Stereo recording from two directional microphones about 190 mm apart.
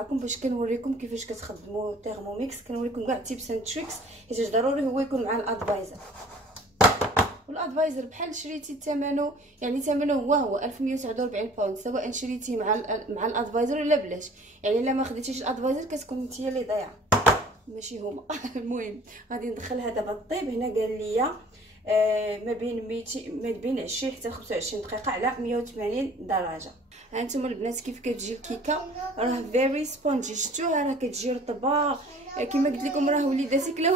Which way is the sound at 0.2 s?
40° right (ahead or behind).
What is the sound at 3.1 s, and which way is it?
A woman's voice, 40° right (ahead or behind).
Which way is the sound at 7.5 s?
40° right (ahead or behind).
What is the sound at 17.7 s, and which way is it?
A woman's voice, 40° right (ahead or behind).